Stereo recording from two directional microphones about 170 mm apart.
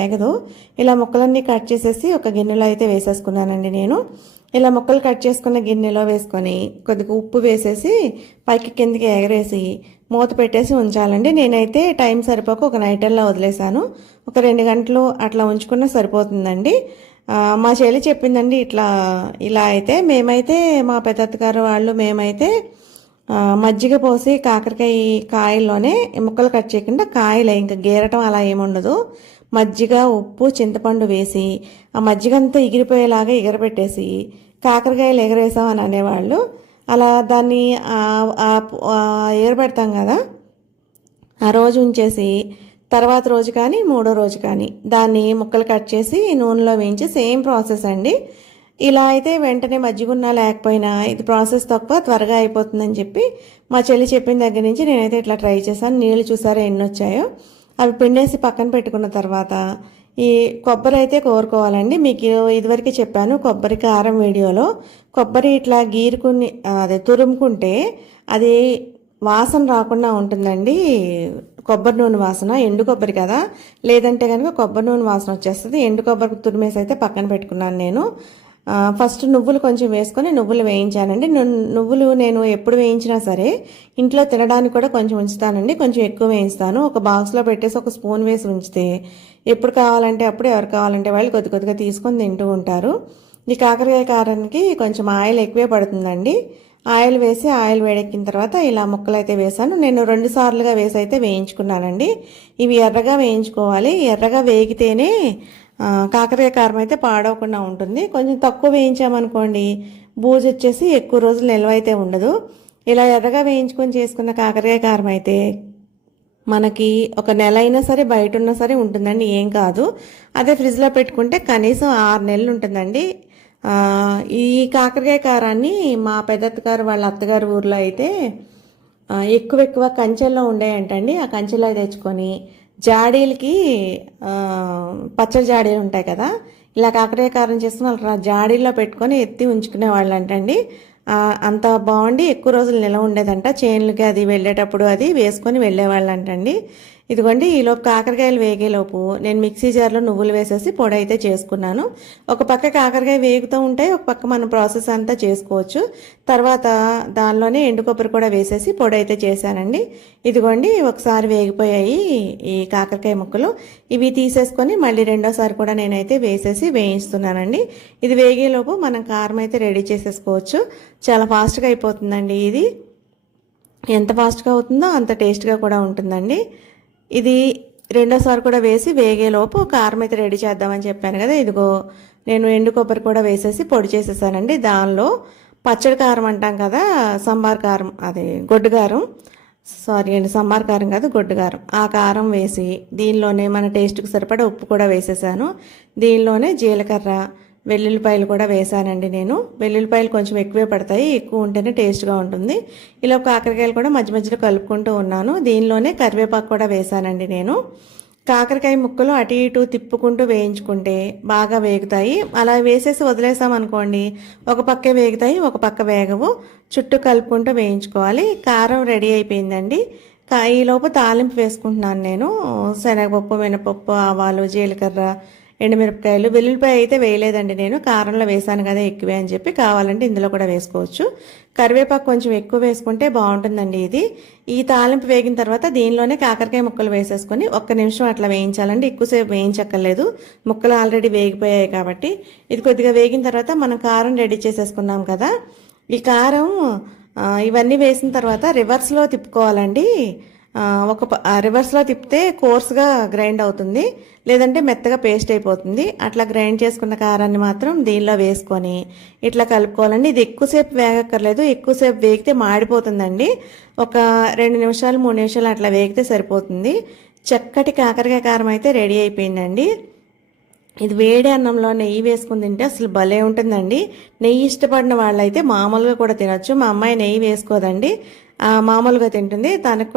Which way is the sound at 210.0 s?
40° right (ahead or behind).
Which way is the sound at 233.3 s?
45° right (ahead or behind).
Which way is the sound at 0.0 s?
30° right (ahead or behind).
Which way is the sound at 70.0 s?
30° right (ahead or behind).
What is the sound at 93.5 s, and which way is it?
A woman's voice, 30° right (ahead or behind).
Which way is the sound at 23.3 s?
35° right (ahead or behind).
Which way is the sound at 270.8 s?
45° right (ahead or behind).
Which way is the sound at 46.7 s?
35° right (ahead or behind).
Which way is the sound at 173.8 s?
45° right (ahead or behind).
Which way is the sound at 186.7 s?
45° right (ahead or behind).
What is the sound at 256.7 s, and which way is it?
A woman's voice, 40° right (ahead or behind).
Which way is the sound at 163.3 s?
40° right (ahead or behind).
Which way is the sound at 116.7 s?
40° right (ahead or behind).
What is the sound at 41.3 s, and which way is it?
A woman's voice, 35° right (ahead or behind).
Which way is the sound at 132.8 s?
35° right (ahead or behind).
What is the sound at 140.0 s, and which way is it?
Speech, 40° right (ahead or behind).